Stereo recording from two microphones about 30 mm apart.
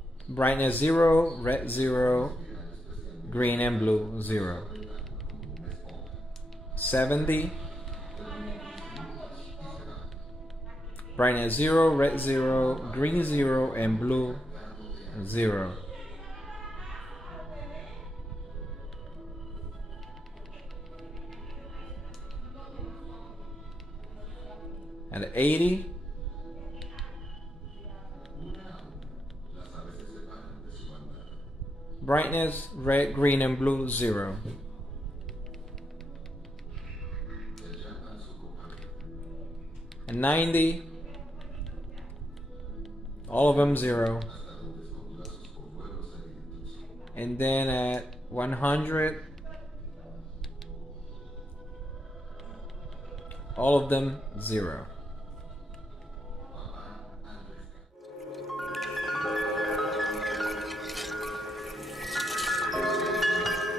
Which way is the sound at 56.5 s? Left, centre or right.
Centre.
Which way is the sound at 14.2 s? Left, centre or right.
Centre.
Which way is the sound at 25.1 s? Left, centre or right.
Left.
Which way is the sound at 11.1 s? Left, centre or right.
Left.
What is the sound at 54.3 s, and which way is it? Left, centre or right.
Speech, left.